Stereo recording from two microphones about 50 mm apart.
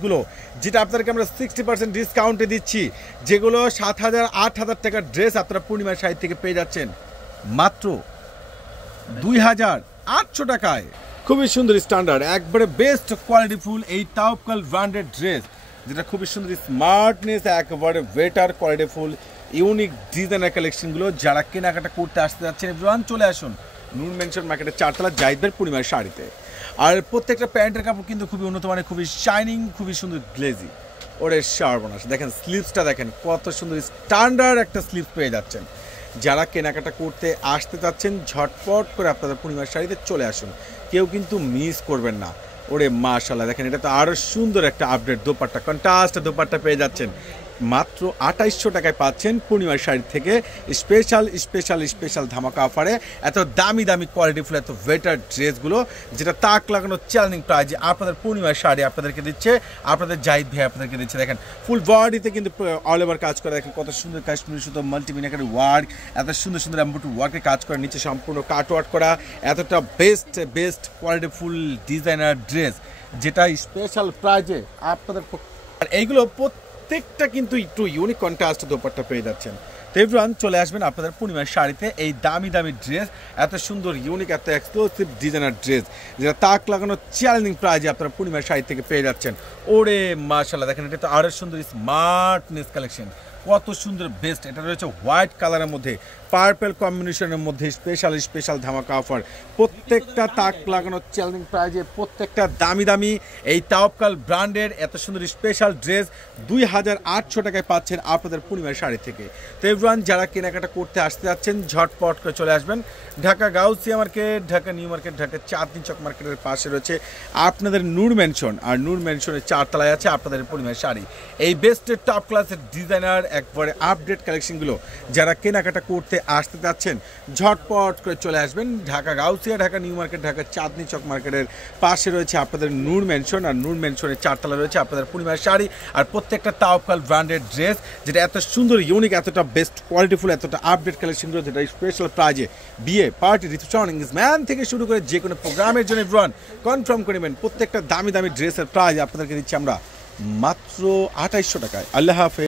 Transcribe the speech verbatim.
গুলো যেটা আপনাদেরকে আমরা সিক্সটি পার্সেন্ট ডিসকাউন্টে দিচ্ছি, যেগুলো সাত হাজার আট হাজার টাকার ড্রেস আপনারা পূর্ণিমার শাড়ি থেকে পেয়ে যাচ্ছেন মাত্র দুই হাজার আটশো টাকায়। খুবই সুন্দর স্ট্যান্ডার্ড একবারে বেস্ট কোয়ালিটি ফুল এই তাওয়াক্কাল ব্র্যান্ডেড ড্রেস, যেটা খুবই সুন্দর স্মার্টনেস একবারে better quality full unique designer কালেকশনগুলো। যারা কেনাকাটা করতে আসতে যাচ্ছেন এভরিওয়ান চলে আসুন নূর মেনশন মার্কেটের চারতলা জাহিদের পূর্ণিমার শাড়িতে। আর প্রত্যেকটা প্যান্টের কাপড় কিন্তু খুবই উন্নত মানের, খুবই শাইনিং, খুবই সুন্দর গ্লেজি। ওরে সর্বনাশ, দেখেন স্লিভসটা দেখেন কত সুন্দর স্ট্যান্ডার্ড একটা স্লিভস পেয়ে যাচ্ছেন। যারা কেনাকাটা করতে আসতে চাচ্ছেন ঝটপট করে আপনাদের পূর্ণিমার শাড়িতে চলে আসুন, কেউ কিন্তু মিস করবেন না। ওরে মাশাআল্লাহ, দেখেন এটা তো আরও সুন্দর একটা আপডেট দোপাট্টা, কন্ট্রাস্ট দোপাট্টা পেয়ে যাচ্ছেন মাত্র আঠাইশশো টাকায় পাচ্ছেন পূর্ণিমার শাড়ি থেকে। স্পেশাল স্পেশাল স্পেশাল ধামাকা অফারে এত দামি দামি কোয়ালিটিফুল এত বেটার ড্রেসগুলো, যেটা তাক লাগানো চ্যালেঞ্জিং প্রাইজে আপনাদের পূর্ণিমার শাড়ি আপনাদেরকে দিচ্ছে, আপনাদের জাহিদ ভাই আপনাদেরকে দিচ্ছে। দেখেন ফুল বডিতে কিন্তু অল ওভার কাজ করে, দেখেন কত সুন্দর কাশ্মীরি সুতো মাল্টিমিনাকারি ওয়ার্ক, এত সুন্দর সুন্দর এমব্রয়ডারি ওয়ার্কের কাজ করে, নিচে সম্পূর্ণ কাট ওয়ার্ক করা, এতটা বেস্ট বেস্ট কোয়ালিটিফুল ডিজাইনার ড্রেস যেটা স্পেশাল প্রাইজে আপনাদের। আর এইগুলো প্রত্যেকটা কিন্তু একটু ইউনিক কন্ট্রাস্ট দোপাট্টা পেয়ে যাচ্ছেন। তো এভরিওয়ান চলে আসবেন আপনাদের পূর্ণিমার শাড়িতে এই দামি দামি ড্রেস, এত সুন্দর ইউনিক এত এক্সক্লুসিভ ডিজাইনার ড্রেস যেটা তাক লাগানো চ্যালেঞ্জিং প্রাইজে আপনারা পূর্ণিমার শাড়ি থেকে পেয়ে যাচ্ছেন। ওরে মাশাআল্লাহ, দেখেন এটা তো আরও সুন্দর স্মার্টনেস কালেকশন, কত সুন্দর বেস্ট। এটা রয়েছে হোয়াইট কালারের মধ্যে পার্পল কম্বিনেশনের মধ্যে স্পেশাল স্পেশাল ধামাকা অফার, প্রত্যেকটা তাক লাগানো চ্যালেঞ্জিং প্রাইজে, প্রত্যেকটা দামি দামি এই তাওয়াক্কাল ব্র্যান্ডের এত সুন্দর স্পেশাল ড্রেস দুই হাজার আটশো টাকায় পাচ্ছেন আপনাদের পূর্ণিমার শাড়ি থেকে। তো এভরিওয়ান যারা কেনাকাটা করতে আসতে যাচ্ছেন ঝটপট করে চলে আসবেন Dhaka Gausia market, Dhaka new market, Dhaka Chandni Chowk মার্কেটের পাশে রয়েছে আপনাদের নূর মেনশন, আর নূর মেনশনের চারতলায় আছে আপনাদের পূর্ণিমার শাড়ি। এই বেস্টের টপ ক্লাসের ডিজাইনার একবারে আপডেট কালেকশনগুলো যারা কেনাকাটা করতে আসতে যাচ্ছেন ঝটপট করে চলে আসবেন ঢাকা গাউসিয়া, ঢাকা নিউ মার্কেট, ঢাকা চাঁদনি চক মার্কেটের পাশে রয়েছে আপনাদের নূর মেনশন, আর নূর মেনশনের চারতলা রয়েছে আপনাদের পূর্ণিমার শাড়ি। আর প্রত্যেকটা তাওয়াক্কাল ব্র্যান্ডেড ড্রেস যেটা এত সুন্দর ইউনিক এতটা বেস্ট কোয়ালিটিফুল এতটা আপডেট কালেকশনগুলো, যেটা স্পেশাল প্রাইজে বিয়ে পার্টি রিসেপশন এনগেজমেন্ট থেকে শুরু করে যে কোনো প্রোগ্রামের জন্য এভরিওয়ান কনফার্ম করে নেবেন। প্রত্যেকটা দামি দামি ড্রেসের প্রাইজ আপনাদেরকে দিচ্ছি আমরা মাত্র আঠাইশশো টাকায়। আল্লাহ হাফেজ।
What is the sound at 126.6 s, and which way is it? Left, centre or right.
A man's voice, centre.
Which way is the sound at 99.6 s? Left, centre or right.
Left.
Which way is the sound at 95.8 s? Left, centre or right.
Left.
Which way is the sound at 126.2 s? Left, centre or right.
Left.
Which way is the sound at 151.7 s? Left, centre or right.
Centre.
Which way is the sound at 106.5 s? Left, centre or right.
Centre.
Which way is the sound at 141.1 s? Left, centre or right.
Left.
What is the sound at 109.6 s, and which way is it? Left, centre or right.
Speech, left.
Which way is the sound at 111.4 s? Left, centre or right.
Left.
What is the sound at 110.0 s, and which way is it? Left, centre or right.
A man's voice, centre.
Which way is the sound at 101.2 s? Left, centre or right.
Right.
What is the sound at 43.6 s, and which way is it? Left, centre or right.
A man's voice, centre.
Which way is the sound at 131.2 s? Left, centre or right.
Left.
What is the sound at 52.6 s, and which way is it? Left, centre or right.
A man's voice, centre.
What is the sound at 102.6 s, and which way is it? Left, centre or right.
A man's voice, left.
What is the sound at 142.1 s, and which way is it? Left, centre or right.
Speech, centre.